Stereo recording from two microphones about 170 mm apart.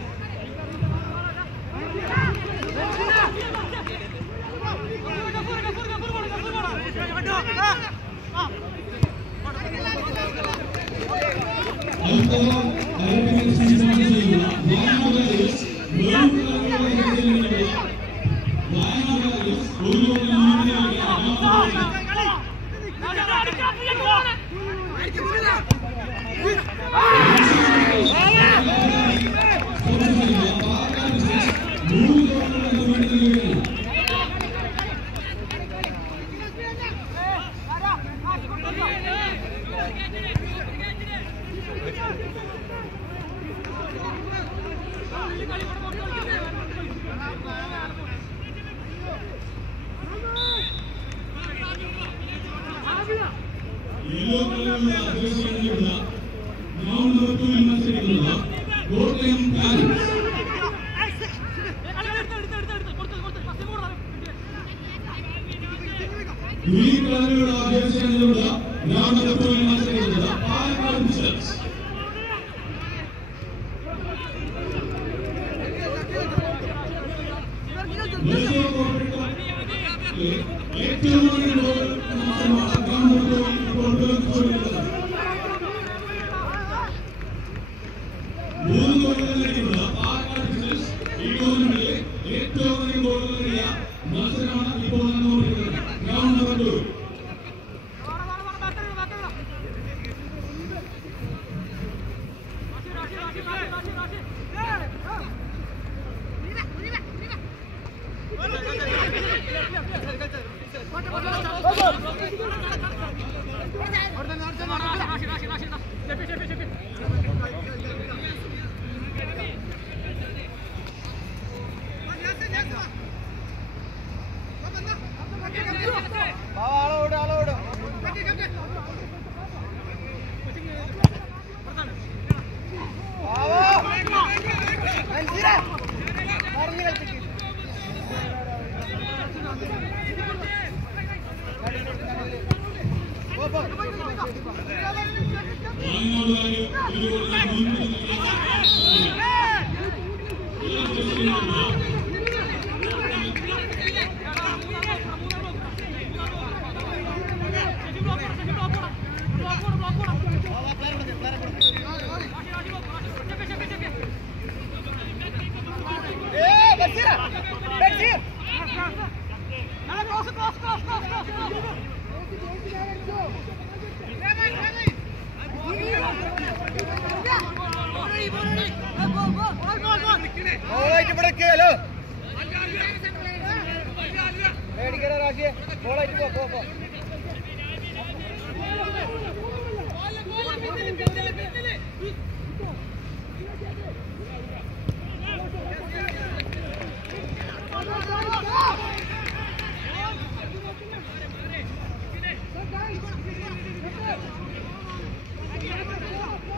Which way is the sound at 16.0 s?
50° right (ahead or behind).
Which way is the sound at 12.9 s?
65° right (ahead or behind).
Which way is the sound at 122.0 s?
80° right.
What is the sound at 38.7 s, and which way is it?
Vehicle, 25° right (ahead or behind).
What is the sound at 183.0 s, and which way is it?
Vehicle, 70° right (ahead or behind).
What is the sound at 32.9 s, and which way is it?
Run, 60° right (ahead or behind).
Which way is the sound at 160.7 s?
85° right.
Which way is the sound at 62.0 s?
5° left (ahead or behind).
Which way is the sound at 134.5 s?
80° right.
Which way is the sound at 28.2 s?
75° right (ahead or behind).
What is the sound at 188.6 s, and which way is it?
Vehicle, 35° right (ahead or behind).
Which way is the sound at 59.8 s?
35° right (ahead or behind).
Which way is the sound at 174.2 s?
55° right (ahead or behind).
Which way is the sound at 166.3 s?
70° right (ahead or behind).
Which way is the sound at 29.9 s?
75° right (ahead or behind).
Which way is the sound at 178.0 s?
55° right (ahead or behind).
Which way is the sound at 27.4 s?
55° right (ahead or behind).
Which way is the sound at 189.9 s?
75° right (ahead or behind).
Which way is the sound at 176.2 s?
55° right (ahead or behind).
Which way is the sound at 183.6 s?
65° right (ahead or behind).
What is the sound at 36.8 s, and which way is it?
Vehicle, 60° right (ahead or behind).